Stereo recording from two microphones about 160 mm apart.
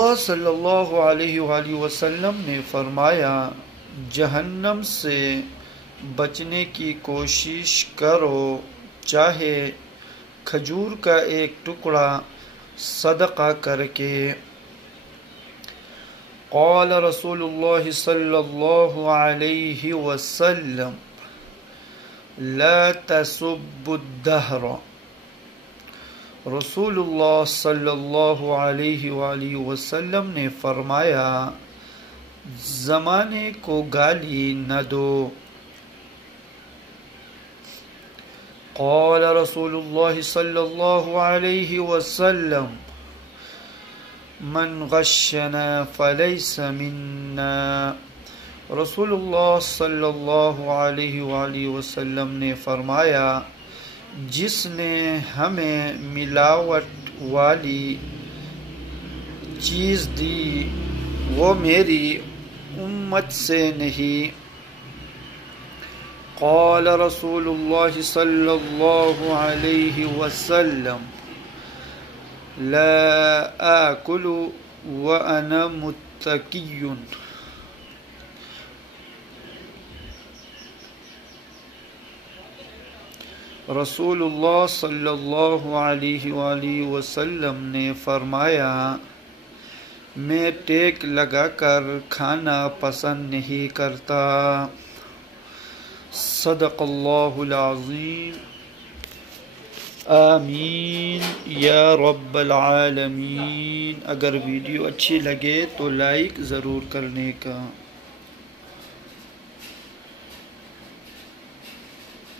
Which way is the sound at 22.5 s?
25° right (ahead or behind).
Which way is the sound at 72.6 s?
25° right (ahead or behind).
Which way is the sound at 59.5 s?
25° right (ahead or behind).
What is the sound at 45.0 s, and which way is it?
Speech, 25° right (ahead or behind).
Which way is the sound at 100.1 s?
45° right (ahead or behind).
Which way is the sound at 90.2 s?
20° right (ahead or behind).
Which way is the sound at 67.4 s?
25° right (ahead or behind).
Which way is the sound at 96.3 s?
30° right (ahead or behind).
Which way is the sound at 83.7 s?
25° right (ahead or behind).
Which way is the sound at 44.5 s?
25° right (ahead or behind).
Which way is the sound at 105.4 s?
35° right (ahead or behind).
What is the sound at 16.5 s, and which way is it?
Speech, 25° right (ahead or behind).